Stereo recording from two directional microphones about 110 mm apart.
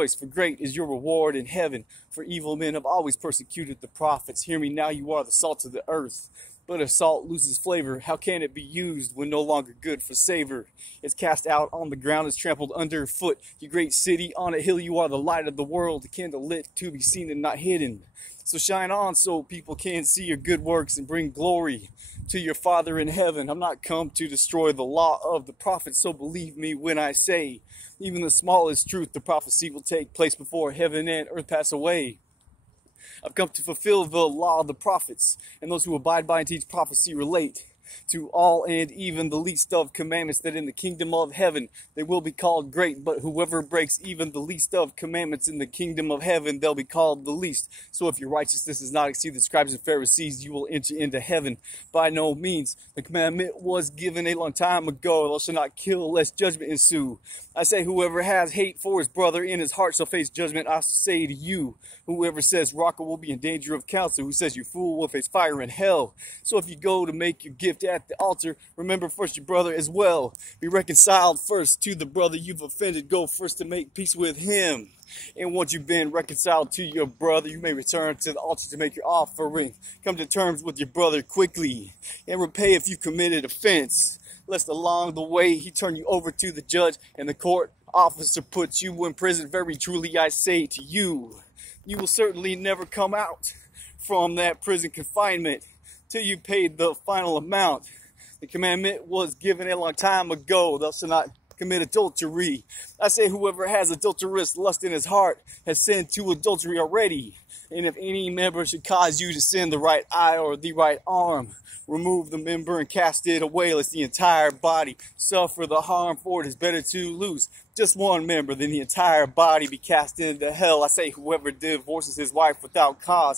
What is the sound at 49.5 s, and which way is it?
Speech, 20° left (ahead or behind).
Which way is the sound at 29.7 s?
20° left (ahead or behind).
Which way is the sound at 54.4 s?
20° left (ahead or behind).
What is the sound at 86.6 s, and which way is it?
Speech, 10° left (ahead or behind).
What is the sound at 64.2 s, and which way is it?
Speech, 5° left (ahead or behind).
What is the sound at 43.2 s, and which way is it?
Speech, 20° left (ahead or behind).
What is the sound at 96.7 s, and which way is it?
Speech, 25° left (ahead or behind).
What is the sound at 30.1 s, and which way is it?
Speech, 5° left (ahead or behind).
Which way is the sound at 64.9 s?
20° left (ahead or behind).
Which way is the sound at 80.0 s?
20° left (ahead or behind).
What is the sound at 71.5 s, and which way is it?
Speech, 90° left.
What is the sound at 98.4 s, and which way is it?
Speech, 10° left (ahead or behind).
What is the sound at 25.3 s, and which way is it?
Speech, 20° left (ahead or behind).